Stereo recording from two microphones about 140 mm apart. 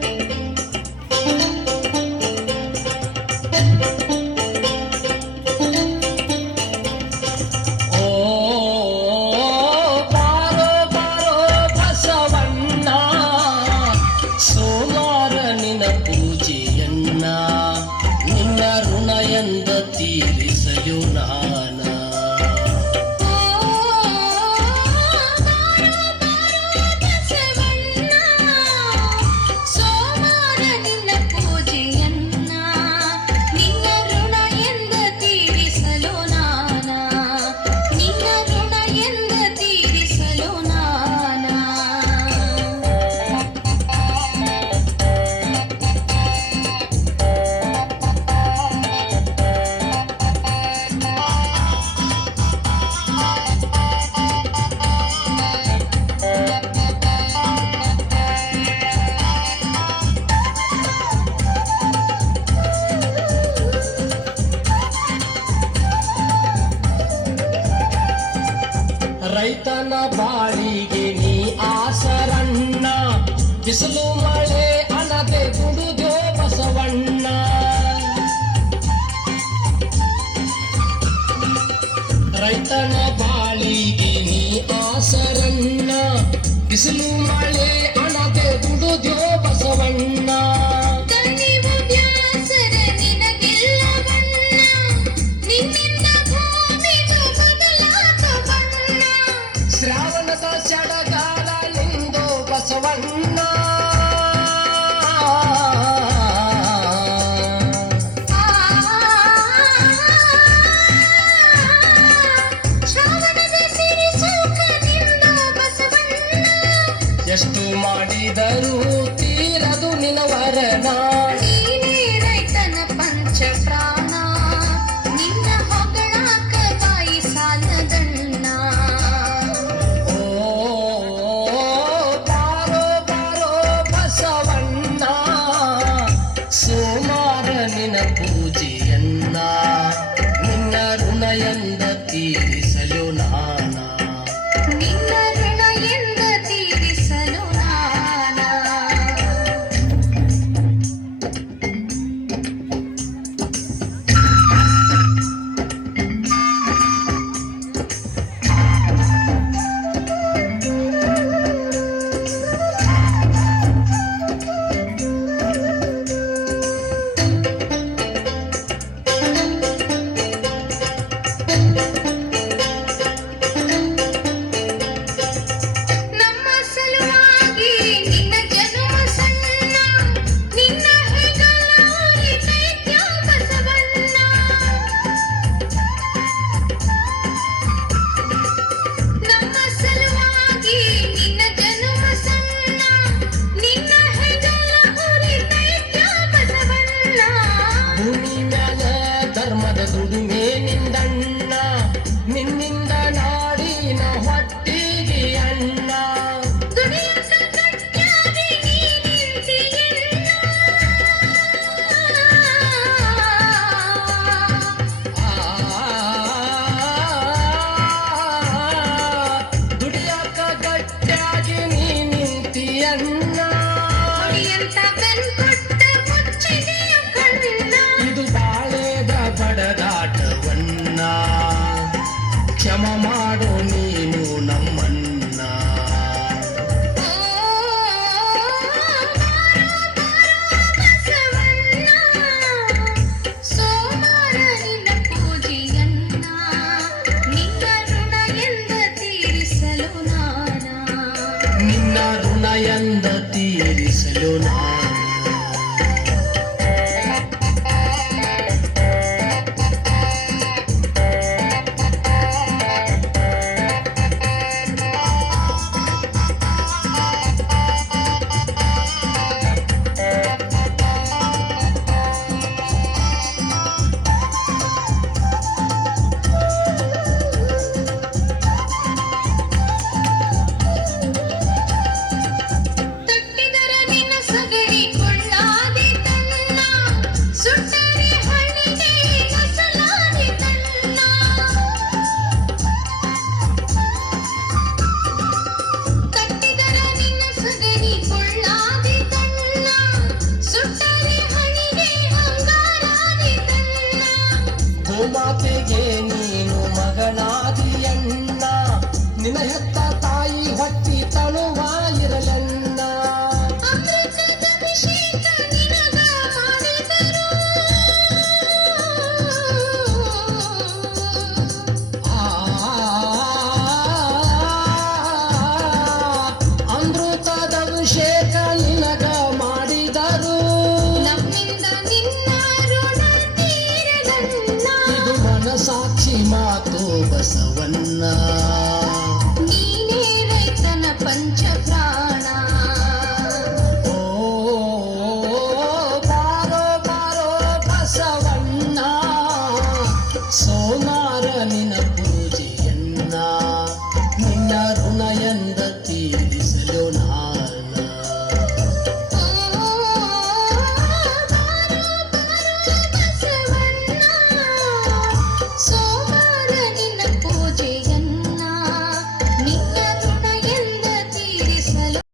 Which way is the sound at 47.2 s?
40° right (ahead or behind).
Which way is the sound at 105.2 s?
35° right (ahead or behind).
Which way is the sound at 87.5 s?
35° right (ahead or behind).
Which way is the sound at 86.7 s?
80° right.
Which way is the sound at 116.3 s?
35° right (ahead or behind).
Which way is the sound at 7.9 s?
45° right (ahead or behind).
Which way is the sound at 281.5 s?
35° right (ahead or behind).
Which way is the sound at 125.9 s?
80° right.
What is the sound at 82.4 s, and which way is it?
Music, 35° right (ahead or behind).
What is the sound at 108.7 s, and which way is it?
Music, 35° right (ahead or behind).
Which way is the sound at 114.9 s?
75° right (ahead or behind).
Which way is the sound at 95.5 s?
75° right (ahead or behind).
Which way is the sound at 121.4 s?
90° right.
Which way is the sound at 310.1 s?
25° right (ahead or behind).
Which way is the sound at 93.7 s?
35° right (ahead or behind).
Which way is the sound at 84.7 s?
40° right (ahead or behind).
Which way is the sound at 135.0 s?
30° right (ahead or behind).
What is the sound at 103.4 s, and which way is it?
Music, 30° right (ahead or behind).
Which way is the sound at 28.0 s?
40° right (ahead or behind).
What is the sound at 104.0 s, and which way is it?
Music, 75° right (ahead or behind).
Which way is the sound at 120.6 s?
35° right (ahead or behind).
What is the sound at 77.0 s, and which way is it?
Music, 40° right (ahead or behind).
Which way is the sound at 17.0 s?
35° right (ahead or behind).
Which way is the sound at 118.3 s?
35° right (ahead or behind).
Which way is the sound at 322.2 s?
25° right (ahead or behind).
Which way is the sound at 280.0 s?
35° right (ahead or behind).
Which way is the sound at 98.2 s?
60° right (ahead or behind).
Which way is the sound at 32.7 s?
40° right (ahead or behind).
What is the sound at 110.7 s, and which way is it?
Music, 35° right (ahead or behind).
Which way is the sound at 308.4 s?
25° right (ahead or behind).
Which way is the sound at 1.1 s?
45° right (ahead or behind).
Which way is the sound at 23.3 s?
35° right (ahead or behind).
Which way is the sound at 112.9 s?
35° right (ahead or behind).